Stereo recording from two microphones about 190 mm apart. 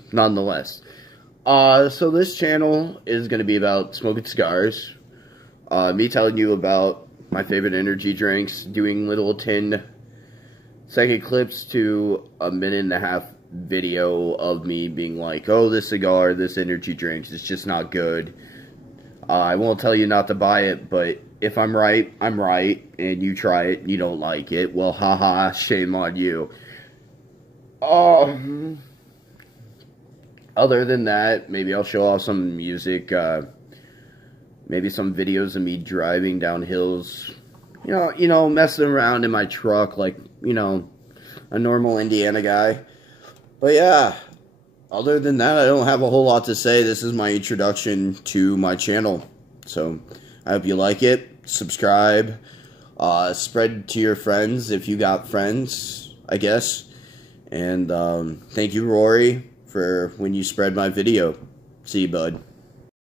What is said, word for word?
nonetheless. Uh, so this channel is going to be about smoking cigars, uh, me telling you about my favorite energy drinks, doing little ten second clips to a minute and a half video of me being like, oh, this cigar, this energy drinks, it's just not good. Uh, I won't tell you not to buy it, but if I'm right, I'm right, and you try it and you don't like it, well, haha, shame on you. Um, other than that, maybe I'll show off some music, uh, maybe some videos of me driving down hills, you know, you know, messing around in my truck like, you know, a normal Indiana guy. But yeah, other than that, I don't have a whole lot to say. This is my introduction to my channel. So, I hope you like it. Subscribe. Uh, spread to your friends if you got friends, I guess. And um, thank you, Rory, for when you spread my video. See you, bud.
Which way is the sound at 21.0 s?
15° left (ahead or behind).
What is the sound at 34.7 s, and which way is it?
Speech, 15° left (ahead or behind).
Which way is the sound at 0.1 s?
15° left (ahead or behind).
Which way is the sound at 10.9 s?
15° left (ahead or behind).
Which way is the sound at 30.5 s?
20° left (ahead or behind).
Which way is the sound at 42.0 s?
20° left (ahead or behind).